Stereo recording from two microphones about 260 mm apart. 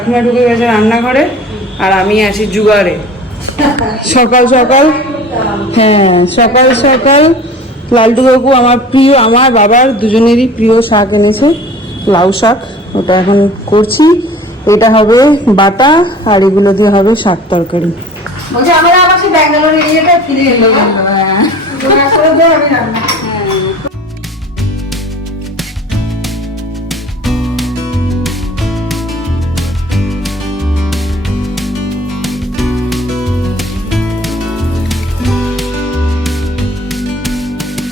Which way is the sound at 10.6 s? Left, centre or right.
Left.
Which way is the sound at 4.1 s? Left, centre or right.
Left.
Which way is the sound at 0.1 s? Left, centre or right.
Centre.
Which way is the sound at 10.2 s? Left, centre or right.
Centre.